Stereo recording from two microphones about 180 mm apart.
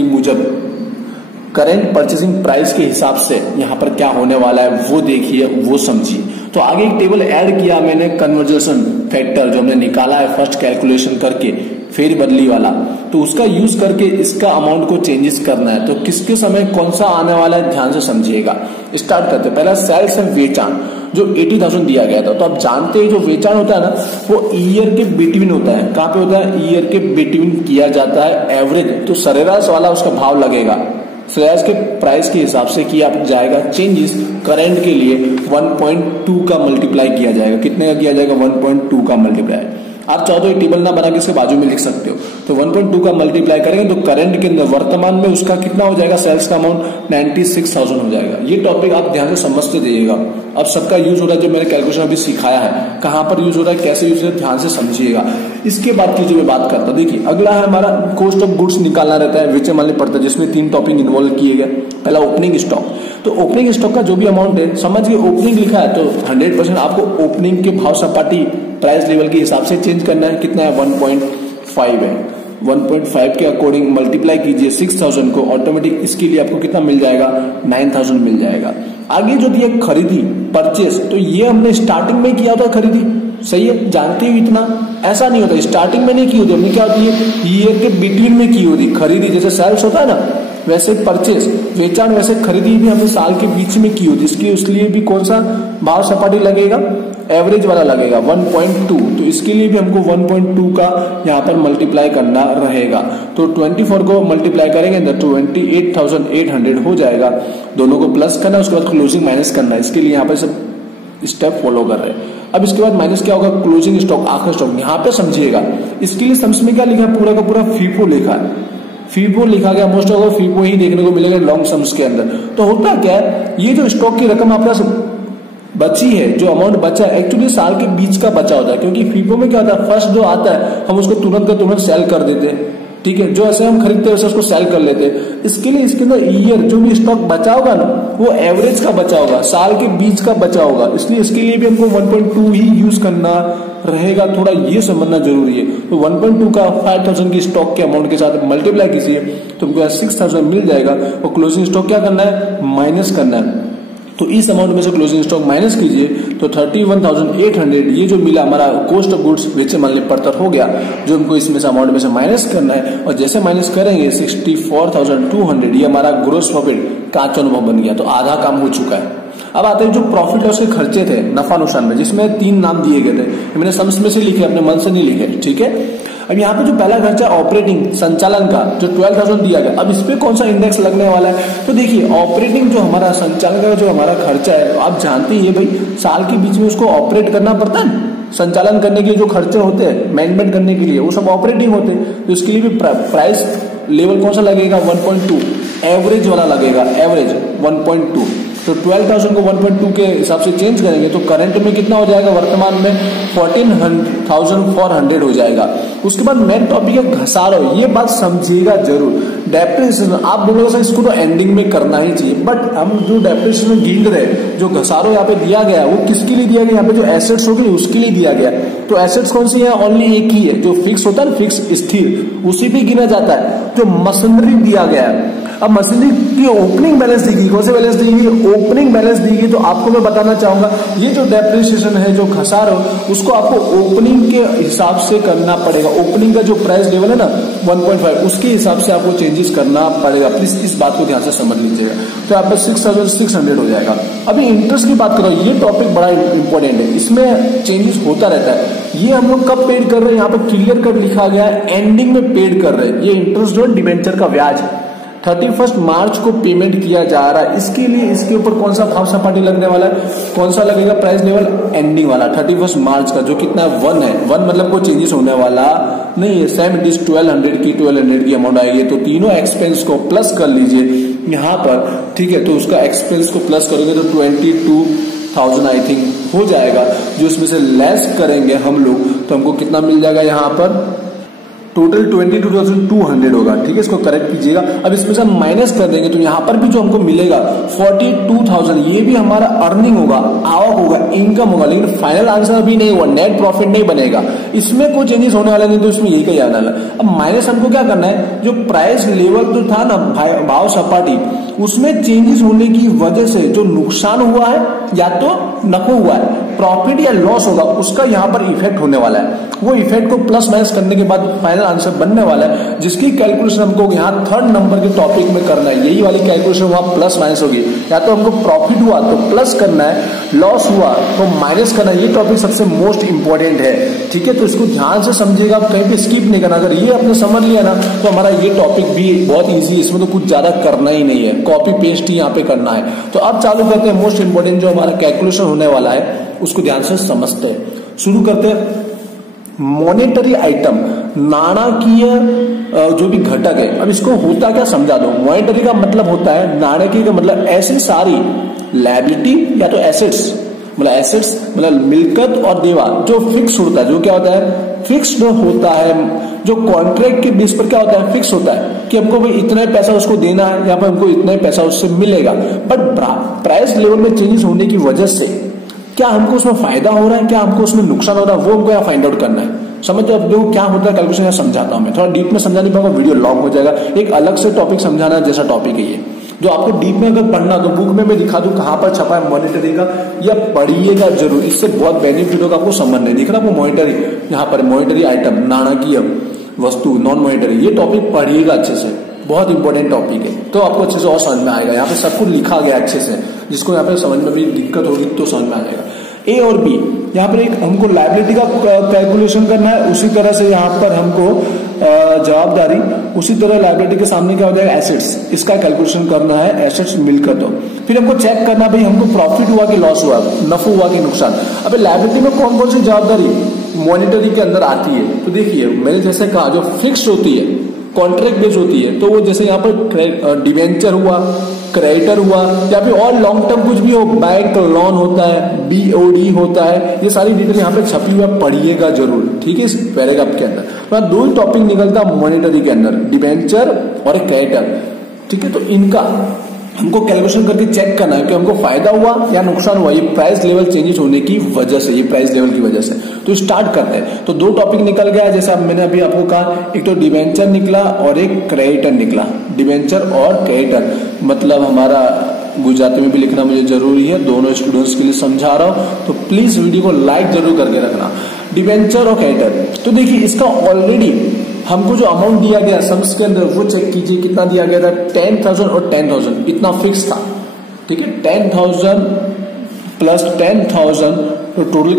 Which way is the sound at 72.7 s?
40° right (ahead or behind).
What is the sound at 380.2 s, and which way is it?
A man's voice, 25° right (ahead or behind).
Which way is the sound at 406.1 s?
40° right (ahead or behind).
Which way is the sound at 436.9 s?
40° right (ahead or behind).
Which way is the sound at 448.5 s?
35° right (ahead or behind).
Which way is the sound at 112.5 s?
30° right (ahead or behind).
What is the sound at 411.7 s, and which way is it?
A man's voice, 25° right (ahead or behind).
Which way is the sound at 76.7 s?
40° right (ahead or behind).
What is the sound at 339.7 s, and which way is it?
A man's voice, 20° right (ahead or behind).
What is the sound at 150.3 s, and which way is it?
A man's voice, 30° right (ahead or behind).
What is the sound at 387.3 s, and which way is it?
A man's voice, 30° right (ahead or behind).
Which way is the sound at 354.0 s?
35° right (ahead or behind).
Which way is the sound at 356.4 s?
35° right (ahead or behind).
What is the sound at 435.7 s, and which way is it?
A woman's voice, 30° right (ahead or behind).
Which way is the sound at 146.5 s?
35° right (ahead or behind).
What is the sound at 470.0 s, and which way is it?
A man's voice, 40° right (ahead or behind).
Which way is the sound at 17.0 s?
35° right (ahead or behind).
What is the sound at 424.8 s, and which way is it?
A woman's voice, 30° right (ahead or behind).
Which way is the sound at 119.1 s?
35° right (ahead or behind).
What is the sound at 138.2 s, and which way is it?
A man's voice, 35° right (ahead or behind).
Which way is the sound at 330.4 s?
30° right (ahead or behind).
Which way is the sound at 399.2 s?
40° right (ahead or behind).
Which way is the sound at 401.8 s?
35° right (ahead or behind).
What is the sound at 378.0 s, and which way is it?
A man's voice, 25° right (ahead or behind).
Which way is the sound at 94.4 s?
35° right (ahead or behind).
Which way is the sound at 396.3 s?
35° right (ahead or behind).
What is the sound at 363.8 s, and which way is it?
A man's voice, 20° right (ahead or behind).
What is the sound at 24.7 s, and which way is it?
A man's voice, 35° right (ahead or behind).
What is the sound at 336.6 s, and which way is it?
A man's voice, 35° right (ahead or behind).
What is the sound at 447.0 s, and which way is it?
A man's voice, 35° right (ahead or behind).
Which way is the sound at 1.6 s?
20° right (ahead or behind).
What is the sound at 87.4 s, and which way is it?
A man's voice, 35° right (ahead or behind).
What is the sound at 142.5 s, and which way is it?
A man's voice, 35° right (ahead or behind).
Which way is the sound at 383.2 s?
30° right (ahead or behind).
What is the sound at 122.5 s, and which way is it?
A man's voice, 30° right (ahead or behind).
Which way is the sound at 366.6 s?
35° right (ahead or behind).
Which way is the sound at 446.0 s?
50° right (ahead or behind).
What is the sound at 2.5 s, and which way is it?
A man's voice, 30° right (ahead or behind).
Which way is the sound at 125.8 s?
35° right (ahead or behind).